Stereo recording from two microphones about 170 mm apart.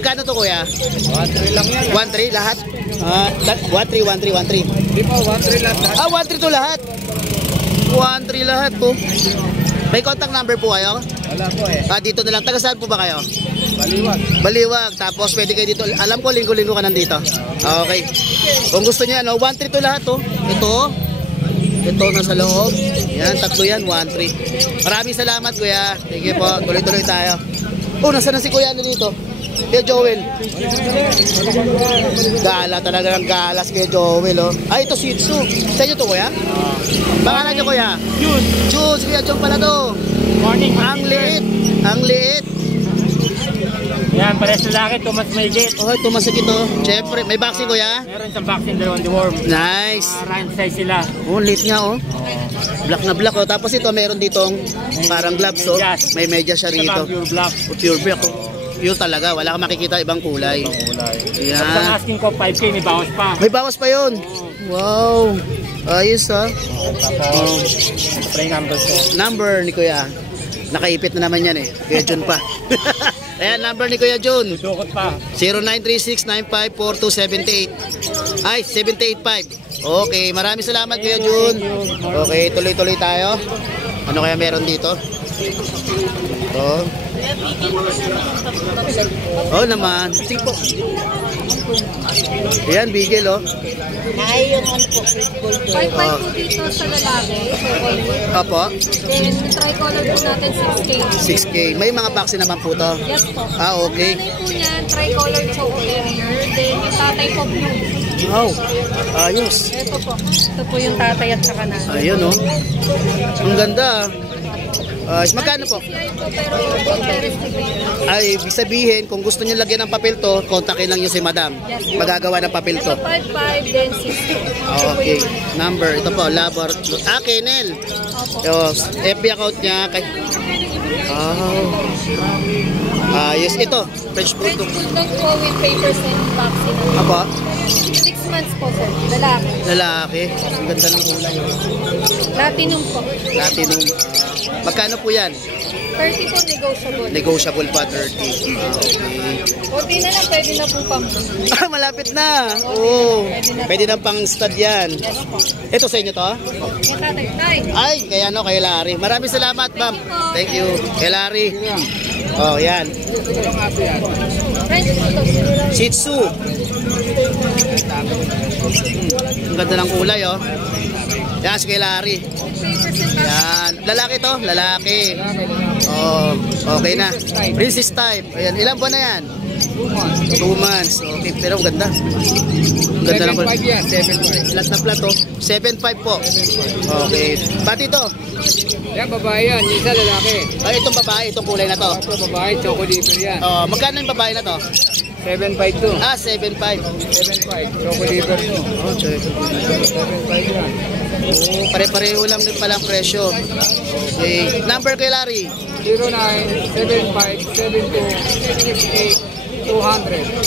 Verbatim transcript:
Kano to kuya? one three lang yan. one three lahat? Ah, one three, one three, one three. Di po, one three lahat. Ah, one three to lahat. one three lahat po. May contact number po kayo? Wala po eh. Ah, dito na lang. Taga saan po ba kayo? Baliwag. Baliwag. Tapos pwede kayo dito. Alam ko linggo-linggo ka nandito. Okay. Kung gusto niya, no, one three to lahat to. Ito. Ito nasa loob. Yan, tatlo yan, one three. Maraming salamat kuya. Sige po, tuloy-tuloy tayo. Oh, nasa na si kuya dito? Kaya Joel. Gala talaga ng galas kaya Joel, oh. Ay, ito Shih Tzu. Sa inyo to kuya? Pangalan niyo kuya? June. June, si kuya June pala to. Morning. Ang liit. Ang liit. Yan, para sa laki, Thomas Maygit. Okay, Thomas Maygit to. Siyempre, may vaccine kuya? Meron isang vaccine, dalawang deworm. Nice. Uh, Ryan size sila. Oh, liit nga oh. Black na black oh. Tapos ito, meron ditong parang gloves oh. May medyas siya rito. Pure black. Oh, pure black oh. Yun talaga, wala kang makikita ibang kulay. Ibang kulay. Yan. Ang asking ko, five K, may bawas pa. May bawas pa yun? Oh. Wow. Ayos ha. Oh, tapos, oh. Play number ko. Number ni kuya. Nakaipit na naman yan eh. Kuya Jun pa. Ayan, number ni Kuya Jun. Dukot pa. zero nine three six nine five four two seven eight. Ay, seven eight five. Okay, maraming salamat Kuya Jun. Okay, tuloy-tuloy tayo. Ano kaya meron dito? Ito. Oh naman. Sipo. Ayan, bigel oh. Ay, yung ano po, five five po dito sa lalaki. Opo. Then, tricolor po natin six K. six K. May mga vaccine naman po to? Yes po. Ah, okay. Nanay po yan, tricolor choco terrier. Then, yung tatay po blue. Wow. Ayos. Ito po. Ito po yung tatay at saka na. Ayun oh. Ang ganda. Uh, magkano po? Ay, ibig sabihin, kung gusto niyo lagyan ng papel to, kontakin lang niyo si Madam. Magagawa ng papel to. five five, then six. Okay. Number, ito po, Labor. Ah, Kennel. Yung F B account niya. Kay... Oh. Ah, yes, ito. French Bulldog. French Bulldog po with papers and vaccine. Apa? six months po, sir. Lalaki. Lalaki. Ang ganda ng kulay. Platinum po. Platinum. Magkano po yan? thirty po, negotiable. Negotiable pa, thirty. Ah, okay. Okay na lang, pwede na po pang. Ah, malapit na. Oo. Oh. Pwede na pang stud yan. Yes, po. Ito sa inyo to? Ay, kaya ano, kay Larry. Maraming salamat, ma'am. Thank you. Kay Larry. Oh, yan. Shih Tzu. Ang ganda ng kulay, oh. Yan, si kay Larry. Yan. Lalaki to? Lalaki. Oh, okay na. Princess type. Ayan, ilang buwan na yan? two months. Okay, pero ganda. Ganda ng kulay. Plat na plat, oh. seven five po. Okay. Pati to? Yan, babae yan. Isa lalaki. Ay, itong babae, itong kulay na to. Ito, babae, choco liver yan. Oh, magkano yung babae na to? seven five to. Ah, seven five. seven five. Choco liver to. Oh, seven five yan. Oh, pare-pareho lang din palang presyo. Okay. Number kay Larry? zero nine seven five seven two six eight two hundred.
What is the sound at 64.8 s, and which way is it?
Speech, 25° right (ahead or behind).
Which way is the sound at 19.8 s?
5° right (ahead or behind).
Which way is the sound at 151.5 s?
10° right (ahead or behind).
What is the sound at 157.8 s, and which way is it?
Speech, 5° right (ahead or behind).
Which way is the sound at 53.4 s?
15° right (ahead or behind).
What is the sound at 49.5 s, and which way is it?
Speech, centre (ahead or behind).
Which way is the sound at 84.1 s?
Centre (ahead or behind).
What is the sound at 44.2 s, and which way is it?
Speech, 5° left (ahead or behind).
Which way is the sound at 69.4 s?
20° right (ahead or behind).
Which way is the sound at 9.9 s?
10° right (ahead or behind).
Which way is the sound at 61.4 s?
5° left (ahead or behind).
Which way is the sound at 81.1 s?
20° right (ahead or behind).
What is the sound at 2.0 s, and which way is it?
Speech, 15° right (ahead or behind).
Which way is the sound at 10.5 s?
25° right (ahead or behind).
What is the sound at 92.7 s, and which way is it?
Speech, 15° right (ahead or behind).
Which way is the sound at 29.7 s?
20° right (ahead or behind).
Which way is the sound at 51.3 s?
15° right (ahead or behind).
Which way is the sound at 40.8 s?
15° right (ahead or behind).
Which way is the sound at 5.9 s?
Centre (ahead or behind).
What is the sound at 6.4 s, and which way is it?
Speech, 20° right (ahead or behind).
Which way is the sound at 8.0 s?
10° right (ahead or behind).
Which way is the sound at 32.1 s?
20° right (ahead or behind).